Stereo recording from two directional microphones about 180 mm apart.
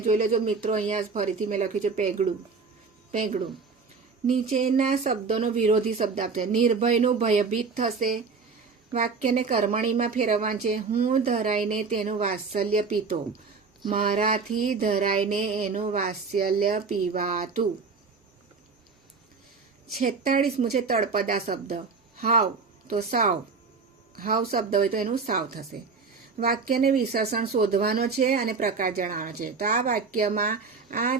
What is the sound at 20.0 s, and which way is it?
Speech, 50° right (ahead or behind).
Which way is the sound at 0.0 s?
40° right (ahead or behind).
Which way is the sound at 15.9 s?
50° right (ahead or behind).